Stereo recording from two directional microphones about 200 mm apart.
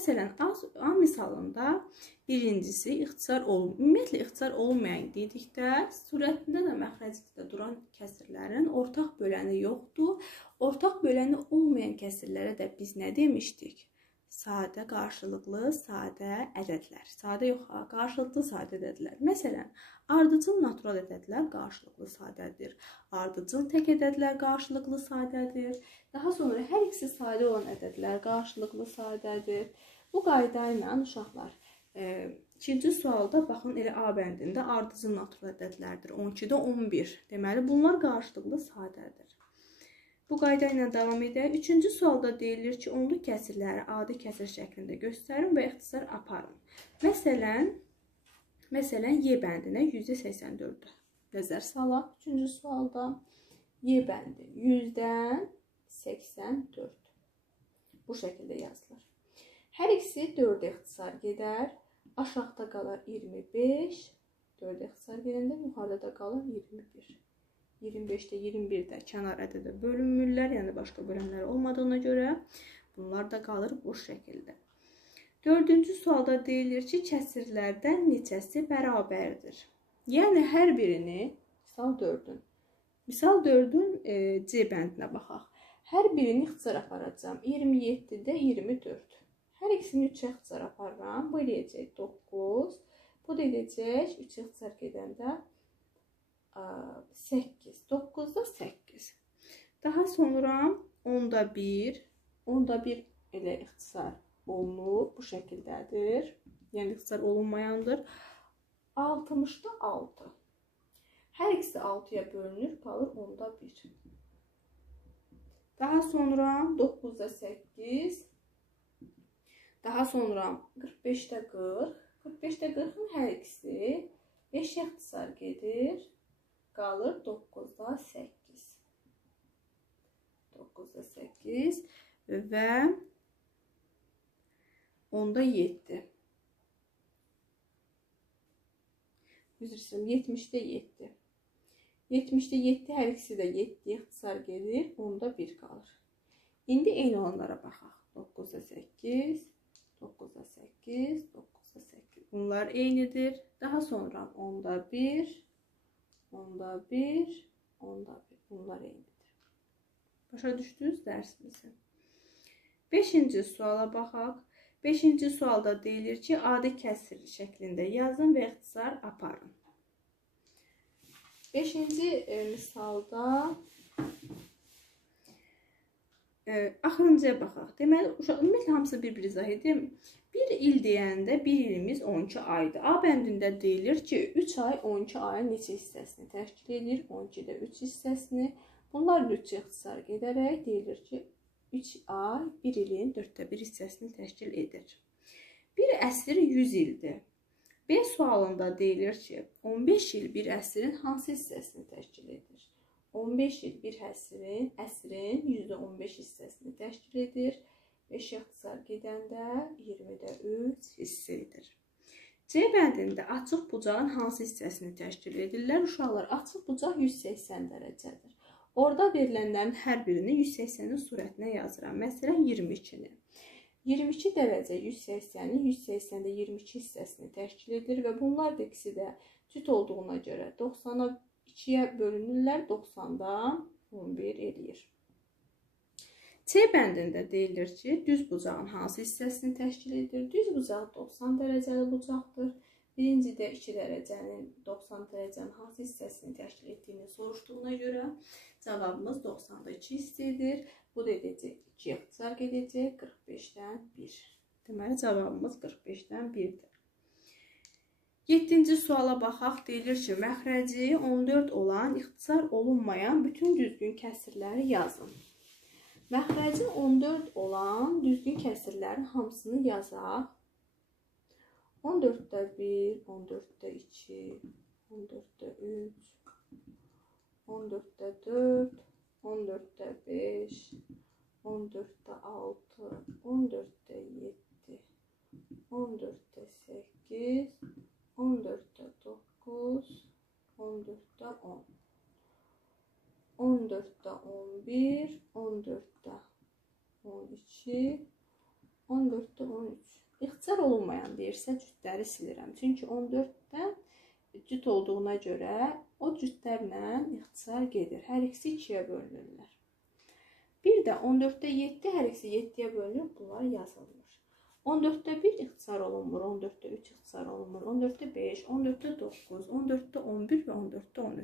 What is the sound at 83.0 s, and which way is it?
A woman's voice, 40° left (ahead or behind).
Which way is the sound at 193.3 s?
55° left (ahead or behind).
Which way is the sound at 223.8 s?
30° left (ahead or behind).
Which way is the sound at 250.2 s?
55° left (ahead or behind).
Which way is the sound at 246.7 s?
40° left (ahead or behind).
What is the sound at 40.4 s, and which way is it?
A woman's voice, 60° left (ahead or behind).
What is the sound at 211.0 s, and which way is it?
A woman's voice, 55° left (ahead or behind).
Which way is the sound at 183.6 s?
55° left (ahead or behind).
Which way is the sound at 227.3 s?
30° left (ahead or behind).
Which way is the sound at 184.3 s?
30° left (ahead or behind).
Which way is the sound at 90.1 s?
20° left (ahead or behind).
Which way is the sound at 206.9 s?
30° left (ahead or behind).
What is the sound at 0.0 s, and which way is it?
A woman's voice, 55° left (ahead or behind).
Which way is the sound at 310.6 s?
40° left (ahead or behind).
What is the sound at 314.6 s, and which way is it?
Speech, 30° left (ahead or behind).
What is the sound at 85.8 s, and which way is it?
A woman's voice, 20° left (ahead or behind).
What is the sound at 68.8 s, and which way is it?
A woman's voice, 45° left (ahead or behind).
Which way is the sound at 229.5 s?
25° left (ahead or behind).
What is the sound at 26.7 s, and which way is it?
Speech, 45° left (ahead or behind).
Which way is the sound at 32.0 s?
40° left (ahead or behind).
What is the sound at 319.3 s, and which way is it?
Speech, 55° left (ahead or behind).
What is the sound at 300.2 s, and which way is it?
Speech, 25° left (ahead or behind).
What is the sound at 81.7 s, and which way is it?
A woman's voice, 20° left (ahead or behind).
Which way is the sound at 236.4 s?
55° left (ahead or behind).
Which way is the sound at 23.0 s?
50° left (ahead or behind).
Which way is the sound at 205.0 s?
30° left (ahead or behind).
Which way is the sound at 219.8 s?
55° left (ahead or behind).